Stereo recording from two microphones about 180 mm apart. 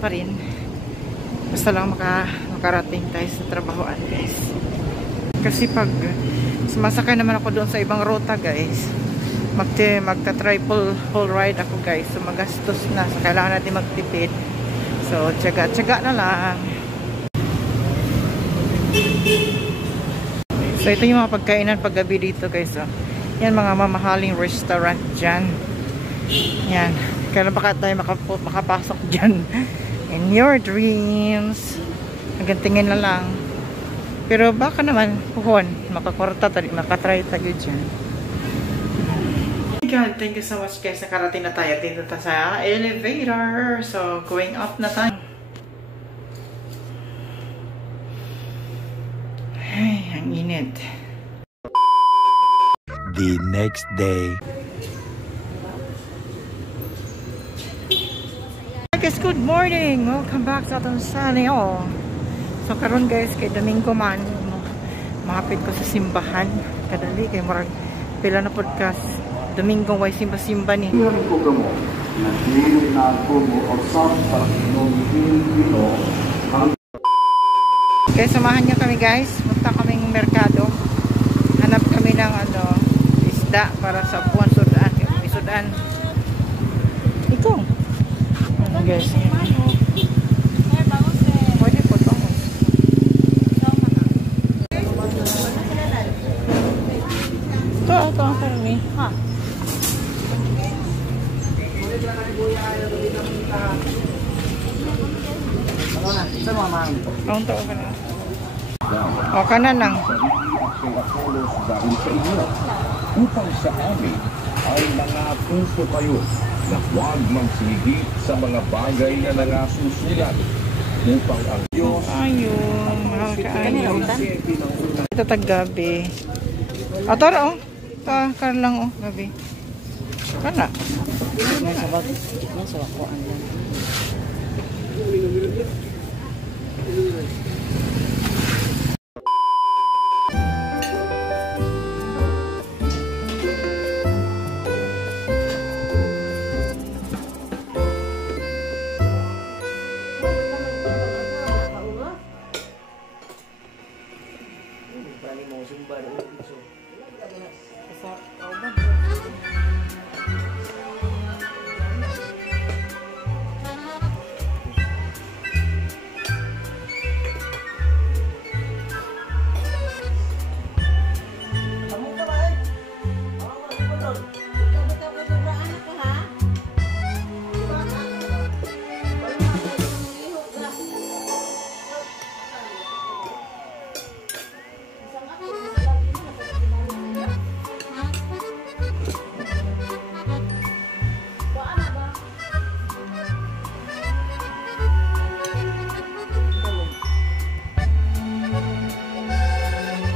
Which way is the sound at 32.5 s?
10° right (ahead or behind).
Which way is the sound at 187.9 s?
Centre (ahead or behind).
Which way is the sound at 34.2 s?
Centre (ahead or behind).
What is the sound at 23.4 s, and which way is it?
Speech, 10° right (ahead or behind).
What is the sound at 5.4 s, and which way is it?
Speech, 10° right (ahead or behind).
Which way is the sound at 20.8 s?
5° right (ahead or behind).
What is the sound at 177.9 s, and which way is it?
Music, centre (ahead or behind).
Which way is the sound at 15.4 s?
15° right (ahead or behind).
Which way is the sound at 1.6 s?
Centre (ahead or behind).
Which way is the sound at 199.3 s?
Centre (ahead or behind).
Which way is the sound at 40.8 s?
5° right (ahead or behind).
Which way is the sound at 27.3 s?
15° left (ahead or behind).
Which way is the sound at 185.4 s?
Centre (ahead or behind).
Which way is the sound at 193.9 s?
Centre (ahead or behind).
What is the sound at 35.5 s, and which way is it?
Speech, 5° right (ahead or behind).